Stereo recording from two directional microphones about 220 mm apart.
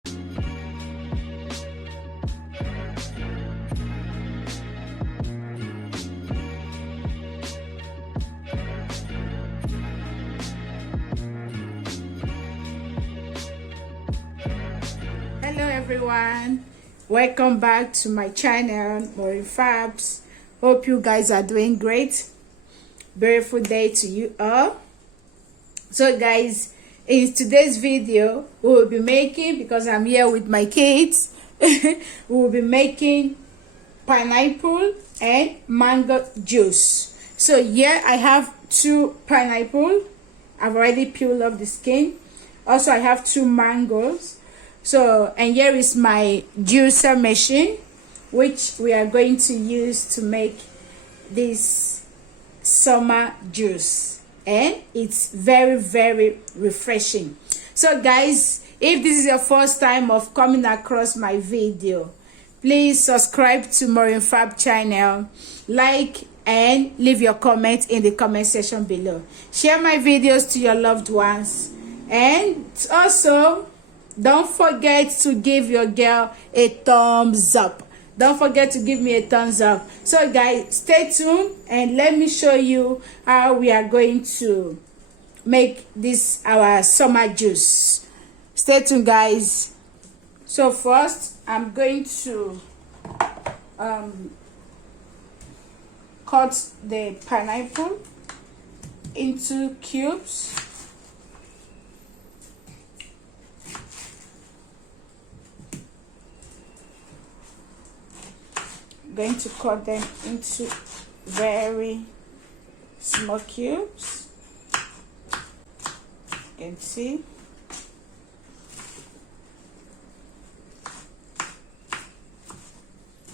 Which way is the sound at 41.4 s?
45° right (ahead or behind).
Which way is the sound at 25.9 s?
45° right (ahead or behind).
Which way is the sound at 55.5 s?
50° right (ahead or behind).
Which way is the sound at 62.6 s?
50° right (ahead or behind).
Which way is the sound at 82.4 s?
50° right (ahead or behind).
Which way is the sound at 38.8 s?
45° right (ahead or behind).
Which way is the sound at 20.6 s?
40° right (ahead or behind).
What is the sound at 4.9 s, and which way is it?
Music, 5° left (ahead or behind).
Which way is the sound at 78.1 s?
45° right (ahead or behind).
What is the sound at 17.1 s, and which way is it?
A woman's voice, 45° right (ahead or behind).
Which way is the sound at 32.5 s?
45° right (ahead or behind).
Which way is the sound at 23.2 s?
45° right (ahead or behind).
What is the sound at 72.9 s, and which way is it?
A woman's voice, 50° right (ahead or behind).